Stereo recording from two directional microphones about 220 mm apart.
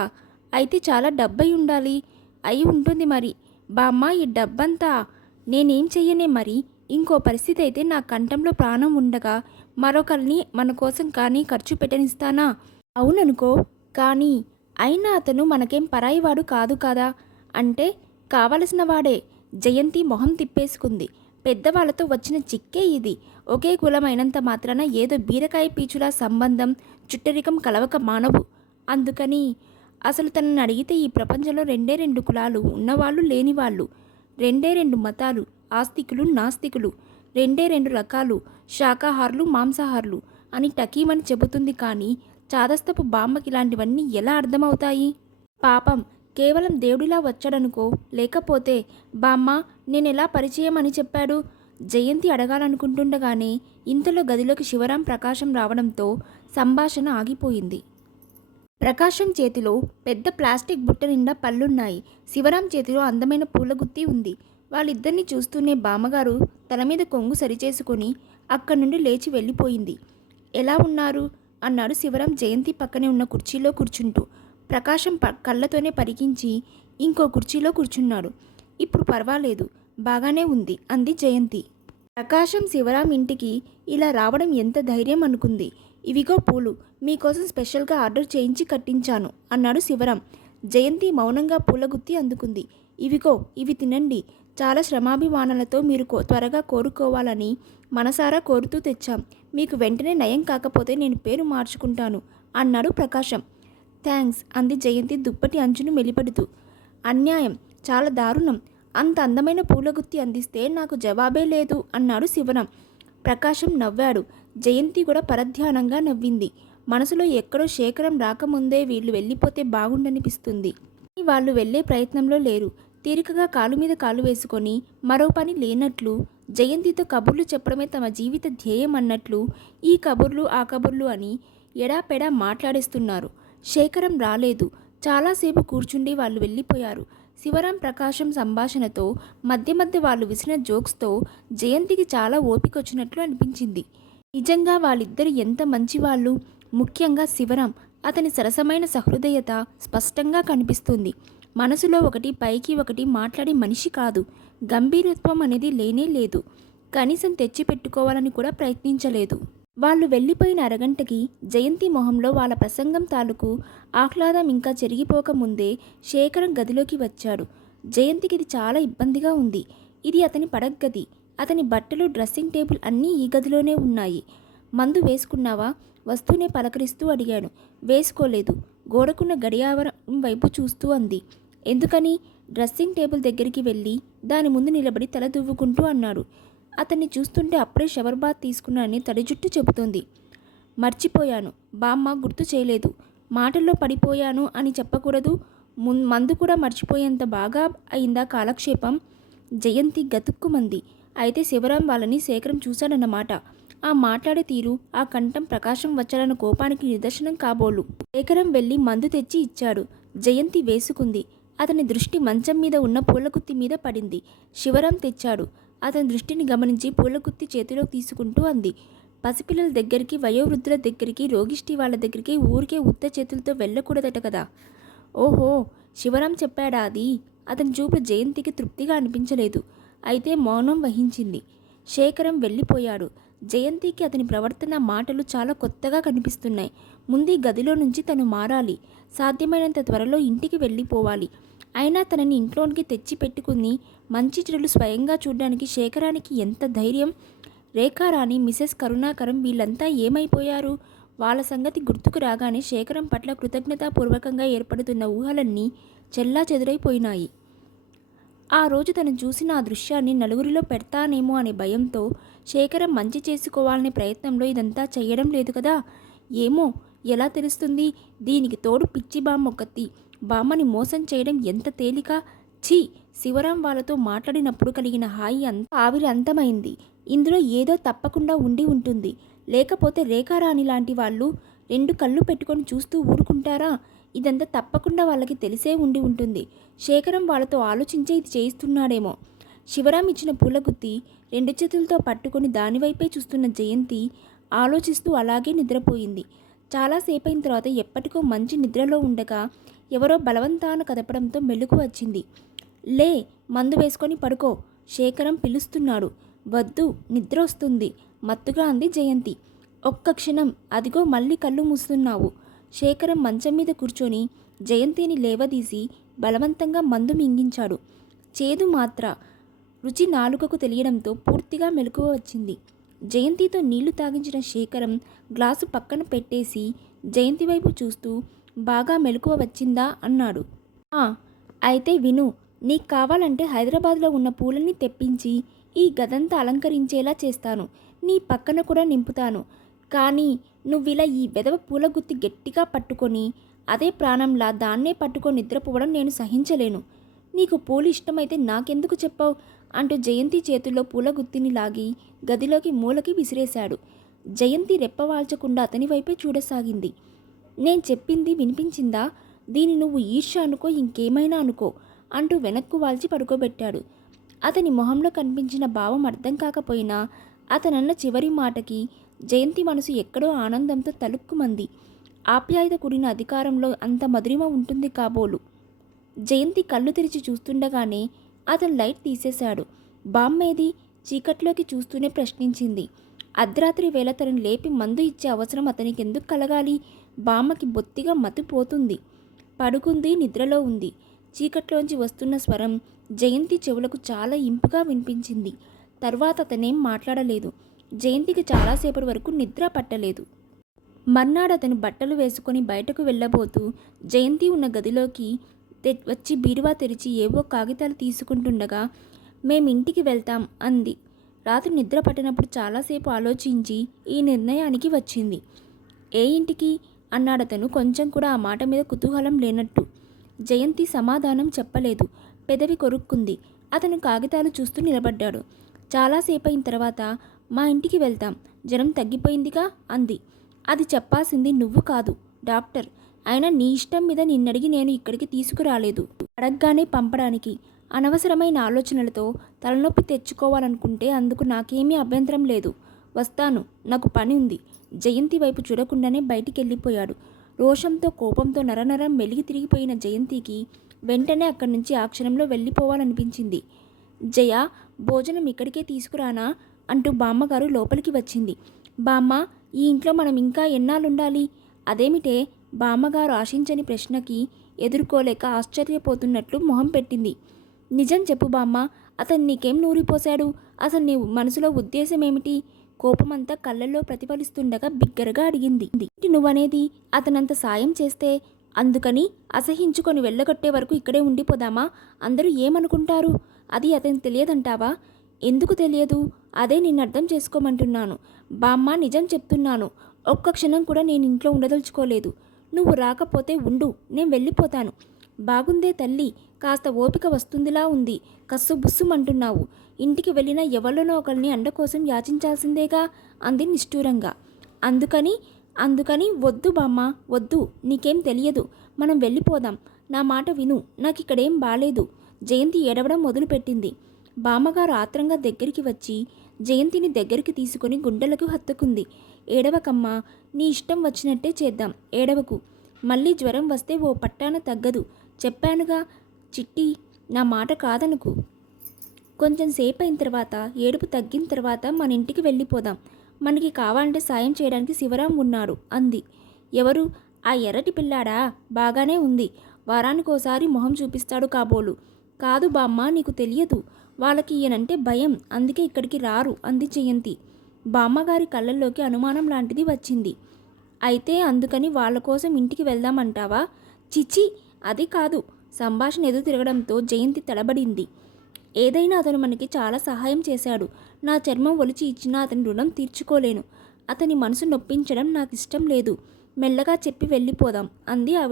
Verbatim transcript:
అయితే చాలా డబ్బై ఉండాలి. అయి ఉంటుంది మరి. బామ్మ, ఈ డబ్బంతా నేనేం చెయ్యనే మరి. ఇంకో పరిస్థితి అయితే నా కంఠంలో ప్రాణం ఉండగా మరొకరిని మన కోసం కానీ ఖర్చు పెట్టనిస్తానా? అవుననుకో, కానీ అయినా అతను మనకేం పరాయివాడు కాదు కదా. అంటే కావలసిన వాడే. జయంతి మొహం తిప్పేసుకుంది. పెద్దవాళ్లతో వచ్చిన చిక్కే ఇది. ఒకే కులమైనంత మాత్రాన ఏదో బీరకాయ పీచులా సంబంధం చుట్టరికం కలవక మానవు. అందుకని అసలు తనని అడిగితే ఈ ప్రపంచంలో రెండే రెండు కులాలు, ఉన్నవాళ్ళు లేనివాళ్ళు. రెండే రెండు మతాలు, ఆస్తికులు నాస్తికులు. రెండే రెండు రకాలు, శాకాహారులు మాంసాహారులు అని టకీమని చెబుతుంది. కానీ చాదస్తపు బామ్మకి ఇలాంటివన్నీ ఎలా అర్థమవుతాయి? పాపం, కేవలం దేవుడిలా వచ్చాడనుకో. లేకపోతే బామ్మ నేనెలా పరిచయం అని చెప్పాడు? జయంతి అడగాలనుకుంటుండగానే ఇంతలో గదిలోకి శివరాం ప్రకాశం రావడంతో సంభాషణ ఆగిపోయింది. ప్రకాశం చేతిలో పెద్ద ప్లాస్టిక్ బుట్ట నిండా పళ్ళున్నాయి. శివరాం చేతిలో అందమైన పూలగుత్తి ఉంది. వాళ్ళిద్దరిని చూస్తూనే బామ్మగారు తల మీద కొంగు సరిచేసుకొని అక్కడి నుండి లేచి వెళ్ళిపోయింది. ఎలా ఉన్నారు అన్నాడు శివరాం జయంతి పక్కనే ఉన్న కుర్చీలో కూర్చుంటూ. ప్రకాశం ప కళ్ళతోనే పరికించి ఇంకో కుర్చీలో కూర్చున్నాడు. ఇప్పుడు పర్వాలేదు, బాగానే ఉంది అంది జయంతి. ప్రకాశం శివరాం ఇంటికి ఇలా రావడం ఎంత ధైర్యం అనుకుంది. ఇవిగో పూలు, మీకోసం స్పెషల్గా ఆర్డర్ చేయించి కట్టించాను అన్నాడు శివరాం. జయంతి మౌనంగా పూలగుత్తి అందుకుంది. ఇవిగో, ఇవి తినండి. చాలా శ్రమాభిమానాలతో మీరు త్వరగా కోరుకోవాలని మనసారా కోరుతూ తెచ్చాం. మీకు వెంటనే నయం కాకపోతే నేను పేరు మార్చుకుంటాను అన్నాడు ప్రకాశం. థ్యాంక్స్ అంది జయంతి దుప్పటి అంచును మెలిపెడుతూ. అన్యాయం, చాలా దారుణం. అంత అందమైన పూలగుత్తి అందిస్తే నాకు జవాబే లేదు అన్నాడు శివరాం. ప్రకాశం నవ్వాడు. జయంతి కూడా పరధ్యానంగా నవ్వింది. మనసులో ఎక్కడో శేఖరం రాకముందే వీళ్ళు వెళ్ళిపోతే బాగుండనిపిస్తుంది. వాళ్ళు వెళ్లే ప్రయత్నంలో లేరు. తీరికగా కాలు మీద కాలు వేసుకొని మరో పని లేనట్లు జయంతితో కబుర్లు చెప్పడమే తమ జీవిత ధ్యేయం అన్నట్లు ఈ కబుర్లు ఆ కబుర్లు అని ఎడాపెడా మాట్లాడేస్తున్నారు. శేఖరం రాలేదు. చాలాసేపు కూర్చుండి వాళ్ళు వెళ్ళిపోయారు. శివరాం ప్రకాశం సంభాషణతో మధ్య మధ్య వాళ్ళు విసిన జోక్స్తో జయంతికి చాలా ఓపిక వచ్చినట్లు అనిపించింది. నిజంగా వాళ్ళిద్దరు ఎంత మంచివాళ్ళు. ముఖ్యంగా శివరాం. అతని సరసమైన సహృదయత స్పష్టంగా కనిపిస్తుంది. మనసులో ఒకటి పైకి ఒకటి మాట్లాడే మనిషి కాదు. గంభీరత్వం అనేది లేనే లేదు. కనీసం తెచ్చిపెట్టుకోవాలని కూడా ప్రయత్నించలేదు. వాళ్ళు వెళ్ళిపోయిన అరగంటకి జయంతి మొహంలో వాళ్ళ ప్రసంగం తాలూకు ఆహ్లాదం ఇంకా చెరిగిపోకముందే శేఖరం గదిలోకి వచ్చాడు. జయంతికి ఇది చాలా ఇబ్బందిగా ఉంది. ఇది అతని పడగ్గది. అతని బట్టలు, డ్రెస్సింగ్ టేబుల్ అన్నీ ఈ గదిలోనే ఉన్నాయి. మందు వేసుకున్నావా? వస్తూనే పలకరిస్తూ అడిగాను. వేసుకోలేదు. గోడకున్న గడియారం వైపు చూస్తూ అంది. ఎందుకని? డ్రెస్సింగ్ టేబుల్ దగ్గరికి వెళ్ళి దాని ముందు నిలబడి తల దువ్వుకుంటూ అన్నాడు. అతన్ని చూస్తుంటే అప్పుడే షవర్ బాత్ తీసుకున్నానని తడి జుట్టు చెబుతోంది. మర్చిపోయాను బామ్మ, గుర్తు చేయలేదు. మాటల్లో పడిపోయాను అని చెప్పకూడదు. మందు కూడా మర్చిపోయేంత బాగా అయిందా కాలక్షేపం? జయంతి గతుక్కుమంది. అయితే శివరాం వాళ్ళని శేఖరం చూశాడన్నమాట. ఆ మాట్లాడే తీరు, ఆ కంఠం ప్రకాశం వచ్చాలన్న కోపానికి నిదర్శనం కాబోలు. శేఖరం వెళ్ళి మందు తెచ్చి ఇచ్చాడు. జయంతి వేసుకుంది. అతని దృష్టి మంచం మీద ఉన్న పూలకుత్తి మీద పడింది. శివరాం తెచ్చాడు. అతని దృష్టిని గమనించి పూలకుత్తి చేతిలోకి తీసుకుంటూ అంది. పసిపిల్లల దగ్గరికి, వయోవృద్ధుల దగ్గరికి, రోగిష్టి వాళ్ళ దగ్గరికి ఊరికే ఉత్త చేతులతో వెళ్ళకూడదట కదా. ఓహో, శివరాం చెప్పాడా అది? అతని చూపులు జయంతికి తృప్తిగా అనిపించలేదు. అయితే మౌనం వహించింది. శేఖరం వెళ్ళిపోయాడు. జయంతికి అతని ప్రవర్తన, మాటలు చాలా కొత్తగా కనిపిస్తున్నాయి. ముందు గదిలో నుంచి తను మారాలి. సాధ్యమైనంత త్వరలో ఇంటికి వెళ్ళిపోవాలి. అయినా తనని ఇంట్లోనికి తెచ్చి పెట్టుకుని మంచి చెడులు స్వయంగా చూడడానికి శేఖరానికి ఎంత ధైర్యం! రేఖారాణి, మిసెస్ కరుణాకరం వీళ్ళంతా ఏమైపోయారు? వాళ్ళ సంగతి గుర్తుకు రాగానే శేఖరం పట్ల కృతజ్ఞతాపూర్వకంగా ఏర్పడుతున్న ఊహలన్నీ చెల్లా చెదురైపోయినాయి. ఆ రోజు తను చూసిన ఆ దృశ్యాన్ని నలుగురిలో పెడతానేమో అనే భయంతో శేఖరం మంచి చేసుకోవాలనే ప్రయత్నంలో ఇదంతా చేయడం లేదు కదా. ఏమో, ఎలా తెలుస్తుంది? దీనికి తోడు పిచ్చి బామ్మ ఒకటి. బామ్మని మోసం చేయడం ఎంత తేలిక! ఛీ! శివరాం వాళ్ళతో మాట్లాడినప్పుడు కలిగిన హాయి అంత ఆవిరి అంతమైంది. ఇందులో ఏదో తప్పకుండా ఉండి ఉంటుంది. లేకపోతే రేఖారాణి లాంటి వాళ్ళు రెండు కళ్ళు పెట్టుకొని చూస్తూ ఊరుకుంటారా? ఇదంతా తప్పకుండా వాళ్ళకి తెలిసే ఉండి ఉంటుంది. శేఖరం వాళ్ళతో ఆలోచించే ఇది చేయిస్తున్నాడేమో. శివరాం ఇచ్చిన పూలగుత్తి రెండు చేతులతో పట్టుకొని దానివైపే చూస్తున్న జయంతి ఆలోచిస్తూ అలాగే నిద్రపోయింది. చాలాసేపు అయిన తర్వాత ఎప్పటికో మంచి నిద్రలో ఉండగా ఎవరో బలవంతాన కదపడంతో మెలుకు వచ్చింది. లే, మందు వేసుకొని పడుకో, శేఖరం పిలుస్తున్నాడు. వద్దు, నిద్ర వస్తుంది మత్తుగా అంది జయంతి. ఒక్క క్షణం, అదిగో మళ్ళీ కళ్ళు మూస్తున్నావు. శేఖరం మంచం మీద కూర్చొని జయంతిని లేవదీసి బలవంతంగా మందు మింగించాడు. చేదు మాత్ర రుచి నాలుకకు తెలియడంతో పూర్తిగా మెలకువ వచ్చింది. జయంతితో నీళ్లు తాగించిన శేఖరం గ్లాసు పక్కన పెట్టేసి జయంతి వైపు చూస్తూ బాగా మెలకువ వచ్చిందా అన్నాడు. ఆ, అయితే విను, నీకు కావాలంటే హైదరాబాద్లో ఉన్న పూలన్నీ తెప్పించి ఈ గదంతా అలంకరించేలా చేస్తాను. నీ పక్కన కూడా నింపుతాను. కానీ నువ్విలా ఈ వెదవ పూల గుత్తి గట్టిగా పట్టుకొని అదే ప్రాణంలా దాన్నే పట్టుకొని నిద్రపోవడం నేను సహించలేను. నీకు పూలు ఇష్టమైతే నాకెందుకు చెప్పావు అంటూ జయంతి చేతుల్లో పూల గుత్తిని లాగి గదిలోకి మూలకి విసిరేశాడు. జయంతి రెప్పవాల్చకుండా అతని వైపే చూడసాగింది. నేను చెప్పింది వినిపించిందా? దీని నువ్వు ఈర్ష్య అనుకో, ఇంకేమైనా అనుకో అంటూ వెనక్కు వాల్చి పడుకోబెట్టాడు. అతని మొహంలో కనిపించిన భావం అర్థం కాకపోయినా అతనన్న చివరి మాటకి జయంతి మనసు ఎక్కడో ఆనందంతో తలుక్కుమంది. ఆప్యాయత కూడిన అధికారంలో అంత మధురిమ ఉంటుంది కాబోలు. జయంతి కళ్ళు తెరిచి చూస్తుండగానే అతను లైట్ తీసేశాడు. బామ్మేది? చీకట్లోకి చూస్తూనే ప్రశ్నించింది. అర్ధరాత్రి వేళ తనను లేపి మందు ఇచ్చే అవసరం అతనికి ఎందుకు కలగాలి? బామ్మకి బొత్తిగా మతిపోతుంది. పడుకుంది, నిద్రలో ఉంది. చీకట్లోంచి వస్తున్న స్వరం జయంతి చెవులకు చాలా ఇంపుగా వినిపించింది. తర్వాత అతనేం మాట్లాడలేదు. జయంతికి చాలాసేపటి వరకు నిద్ర పట్టలేదు. మర్నాడు అతను బట్టలు వేసుకొని బయటకు వెళ్ళబోతూ జయంతి ఉన్న గదిలోకి వచ్చి బీరువా తెరిచి ఏవో కాగితాలు తీసుకుంటుండగా మేమింటికి వెళ్తాం అంది. రాత్రి నిద్ర పట్టినప్పుడు చాలాసేపు ఆలోచించి ఈ నిర్ణయానికి వచ్చింది. ఏ ఇంటికి అన్నాడతను, కొంచెం కూడా ఆ మాట మీద కుతూహలం లేనట్టు. జయంతి సమాధానం చెప్పలేదు. పెదవి కొరుక్కుంది. అతను కాగితాలు చూస్తూ నిలబడ్డాడు. చాలాసేపు అయిన తర్వాత మా ఇంటికి వెళ్తాం, జ్వరం తగ్గిపోయిందిగా అంది. అది చెప్పాల్సింది నువ్వు కాదు, డాక్టర్. అయినా నీ ఇష్టం మీద నిన్నడిగి నేను ఇక్కడికి తీసుకురాలేదు, అడగ్గానే పంపడానికి. అనవసరమైన ఆలోచనలతో తలనొప్పి తెచ్చుకోవాలనుకుంటే అందుకు నాకేమీ అభ్యంతరం లేదు. వస్తాను, నాకు పని ఉంది. జయంతి వైపు చూడకుండానే బయటికి వెళ్ళిపోయాడు. రోషంతో కోపంతో నరనరం మెలిగి తిరిగిపోయిన జయంతికి వెంటనే అక్కడి నుంచి ఆ క్షణంలో వెళ్ళిపోవాలనిపించింది. జయ, భోజనం ఇక్కడికే తీసుకురానా అంటూ బామ్మగారు లోపలికి వచ్చింది. బామ్మ, ఈ ఇంట్లో మనం ఇంకా ఎన్నాళ్ళుండాలి? అదేమిటే? బామ్మగారు ఆశించని ప్రశ్నకి ఎదుర్కోలేక ఆశ్చర్యపోతున్నట్లు మొహం పెట్టింది. నిజం చెప్పు బామ్మ, అతను నీకేం నూరిపోశాడు? అసలు నీ మనసులో ఉద్దేశం ఏమిటి? కోపమంతా కళ్ళల్లో ప్రతిఫలిస్తుండగా బిగ్గరగా అడిగింది. నువ్వనేది అతనంత సాయం చేస్తే అందుకని అసహించుకొని వెళ్ళగొట్టే వరకు ఇక్కడే ఉండిపోదామా? అందరూ ఏమనుకుంటారు? అది అతనికి తెలియదంటావా? ఎందుకు తెలియదు? అదే నిన్ను అర్థం చేసుకోమంటున్నాను. బామ్మ, నిజం చెప్తున్నాను. ఒక్క క్షణం కూడా నేను ఇంట్లో ఉండదలుచుకోలేదు. నువ్వు రాకపోతే ఉండు, నేను వెళ్ళిపోతాను. బాగుందే తల్లి, కాస్త ఓపిక వస్తుందిలా ఉంది. కస్సు బుస్సుమంటున్నావు. ఇంటికి వెళ్ళిన ఎవరినో ఒకరిని అండ కోసం యాచించాల్సిందేగా అంది నిష్ఠూరంగా. అందుకని అందుకని వద్దు బామ్మ, వద్దు. నీకేం తెలియదు. మనం వెళ్ళిపోదాం. నా మాట విను. నాకు ఇక్కడేం బాలేదు. జయంతి ఏడవడం మొదలుపెట్టింది. బామ్మగారు ఆత్రంగా దగ్గరికి వచ్చి జయంతిని దగ్గరికి తీసుకుని గుండెలకు హత్తుకుంది. ఏడవకమ్మా, నీ ఇష్టం వచ్చినట్టే చేద్దాం. ఏడవకు. మళ్ళీ జ్వరం వస్తే ఓ పట్టాన తగ్గదు. చెప్పానుగా చిట్టి, నా మాట కాదనుకు. కొంచెం సేపు అయిన తర్వాత ఏడుపు తగ్గిన తర్వాత మన ఇంటికి వెళ్ళిపోదాం. మనకి కావాలంటే సాయం చేయడానికి శివరాం ఉన్నాడు అంది. ఎవరు? ఆ ఎర్రటి పిల్లాడా? బాగానే ఉంది. వారానికోసారి మొహం చూపిస్తాడు కాబోలు. కాదు బామ్మ, నీకు తెలియదు. వాళ్ళకి ఈయనంటే భయం, అందుకే ఇక్కడికి రారు అంది జయంతి. బామ్మగారి కళ్ళల్లోకి అనుమానం లాంటిది వచ్చింది. అయితే అందుకని వాళ్ళ కోసం ఇంటికి వెళ్దామంటావా? చిచి, అది కాదు. సంభాషణ ఎదురు తిరగడంతో జయంతి తడబడింది. ఏదైనా అతను మనకి చాలా సహాయం చేశాడు. నా చర్మం ఒలిచి ఇచ్చినా అతని రుణం తీర్చుకోలేను. అతని మనసు నొప్పించడం నాకు ఇష్టం లేదు. మెల్లగా చెప్పి వెళ్ళిపోదాం అంది ఆవిడ.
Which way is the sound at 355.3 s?
35° right (ahead or behind).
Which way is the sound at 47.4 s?
50° right (ahead or behind).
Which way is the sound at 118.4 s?
45° right (ahead or behind).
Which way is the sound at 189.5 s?
45° right (ahead or behind).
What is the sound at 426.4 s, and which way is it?
A woman's voice, 45° right (ahead or behind).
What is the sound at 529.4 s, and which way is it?
A woman's voice, 40° right (ahead or behind).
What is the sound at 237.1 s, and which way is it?
A woman's voice, 45° right (ahead or behind).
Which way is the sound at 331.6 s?
40° right (ahead or behind).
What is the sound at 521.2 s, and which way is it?
A woman's voice, 45° right (ahead or behind).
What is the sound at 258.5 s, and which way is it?
A woman's voice, 45° right (ahead or behind).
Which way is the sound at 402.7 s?
45° right (ahead or behind).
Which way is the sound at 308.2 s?
40° right (ahead or behind).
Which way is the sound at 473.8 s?
45° right (ahead or behind).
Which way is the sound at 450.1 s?
45° right (ahead or behind).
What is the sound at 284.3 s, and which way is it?
A woman's voice, 45° right (ahead or behind).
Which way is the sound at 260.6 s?
45° right (ahead or behind).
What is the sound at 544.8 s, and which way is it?
A woman's voice, 45° right (ahead or behind).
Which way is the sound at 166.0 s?
45° right (ahead or behind).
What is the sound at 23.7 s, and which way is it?
A woman's voice, 45° right (ahead or behind).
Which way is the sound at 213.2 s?
45° right (ahead or behind).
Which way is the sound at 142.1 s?
45° right (ahead or behind).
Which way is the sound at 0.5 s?
45° right (ahead or behind).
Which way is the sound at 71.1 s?
45° right (ahead or behind).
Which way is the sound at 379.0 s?
40° right (ahead or behind).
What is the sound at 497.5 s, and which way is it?
A woman's voice, 45° right (ahead or behind).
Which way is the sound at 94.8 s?
45° right (ahead or behind).